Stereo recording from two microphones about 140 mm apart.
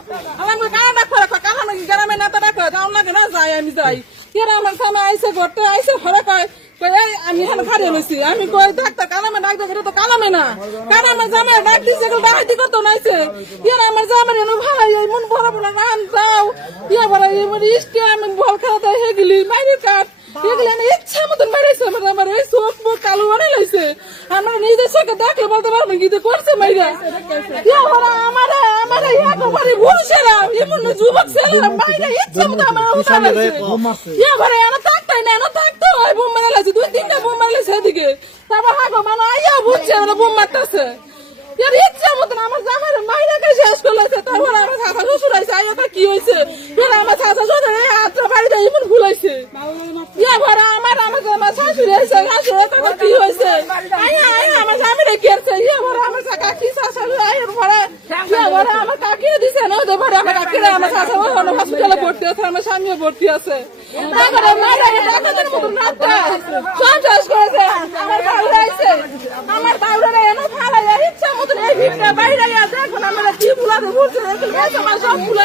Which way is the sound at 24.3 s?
45° right (ahead or behind).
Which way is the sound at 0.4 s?
40° right (ahead or behind).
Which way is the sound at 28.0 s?
35° right (ahead or behind).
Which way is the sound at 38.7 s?
35° right (ahead or behind).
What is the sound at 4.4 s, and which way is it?
A woman's voice, 40° right (ahead or behind).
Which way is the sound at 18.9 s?
35° right (ahead or behind).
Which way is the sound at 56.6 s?
35° right (ahead or behind).